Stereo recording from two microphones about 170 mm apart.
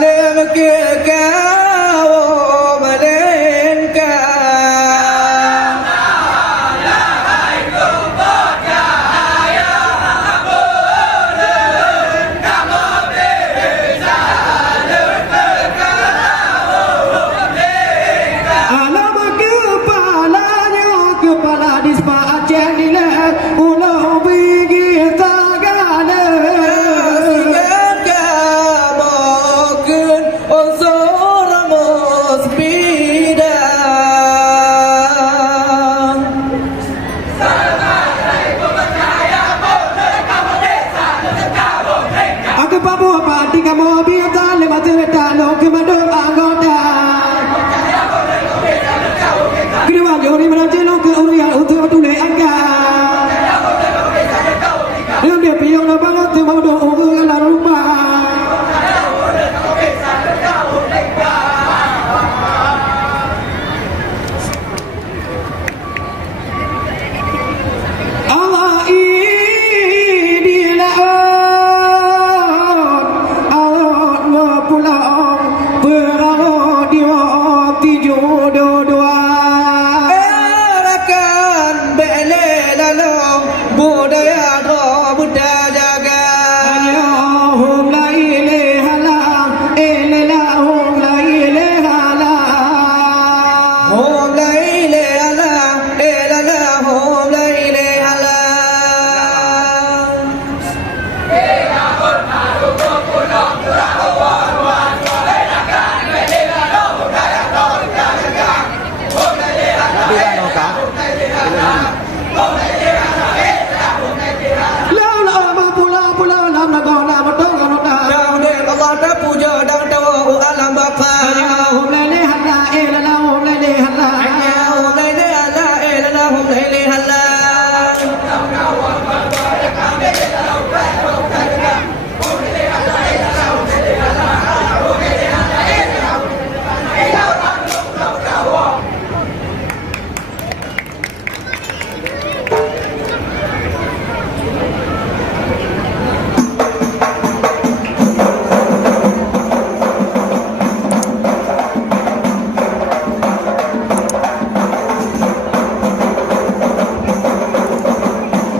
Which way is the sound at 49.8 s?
35° right (ahead or behind).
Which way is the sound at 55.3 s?
35° right (ahead or behind).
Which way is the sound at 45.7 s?
35° right (ahead or behind).